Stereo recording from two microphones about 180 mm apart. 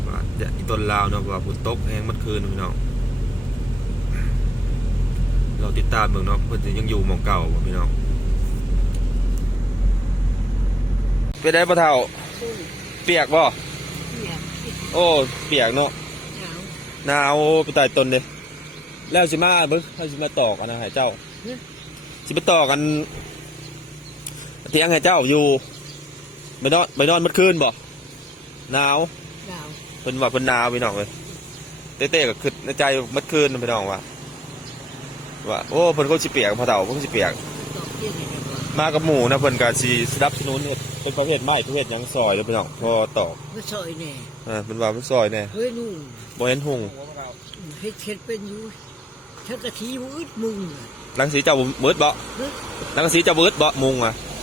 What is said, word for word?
จะต้นลาวเนาะว่าฝนตกแห้งเมื่อคืนพี่น้องเราติดตามเมืองเนาะเพื่อนยังอยู่หม่องเก่าพี่น้องไปได้ปะเท่าเปียกบ่โอ้เปียกเนาะหนาวไปตายตนเลยแล้วสิมาเบิ้งเขาสิมาต่อกันนะให้เจ้าสิมาต่อกันเตียงให้เจ้าอยู่ไปนอนไปนอนเมื่อคืนบ่หนาวเป็นว่าเป็นหนาวพี่น้องเลยเต้ๆก็คือในใจเมื่อคืนพี่น้องว่าว่าโอ้เพิ่นก็สิเปียกพอเต่าเพิ่นก็สิเปียกมากับหมู่นะเพิ่นก็สิสนับสนุนเฮ็ดเป็นประเภทไม้ประเภทหยังซอยเลยพี่น้องพอตอกมันซอยแน่อ่าเพิ่นว่ามันซอยแน่เฮ้ยนุ่งบ่เห็นหุ่งเฮ็ดเฮ็ดเป็นอยู่ชักกะทิมืดมุงหลังสีเจ้ามืดบ่หลังสีเจ้ามืดบ่มุงอ่ะ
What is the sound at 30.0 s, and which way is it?
Speech, 30° left (ahead or behind).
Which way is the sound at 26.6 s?
45° left (ahead or behind).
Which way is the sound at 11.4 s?
20° left (ahead or behind).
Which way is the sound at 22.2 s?
45° left (ahead or behind).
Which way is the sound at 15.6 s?
40° left (ahead or behind).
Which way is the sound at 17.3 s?
30° left (ahead or behind).